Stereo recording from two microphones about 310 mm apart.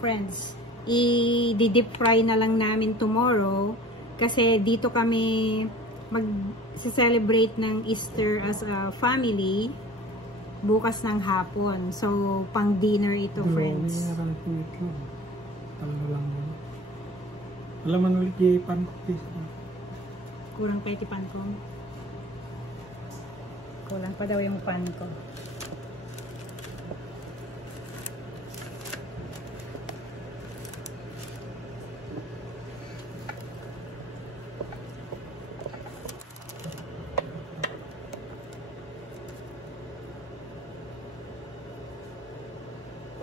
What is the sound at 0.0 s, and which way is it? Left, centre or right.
Speech, centre.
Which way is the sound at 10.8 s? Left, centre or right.
Centre.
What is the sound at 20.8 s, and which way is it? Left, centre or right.
Speech, centre.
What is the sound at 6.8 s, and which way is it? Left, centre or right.
Speech, centre.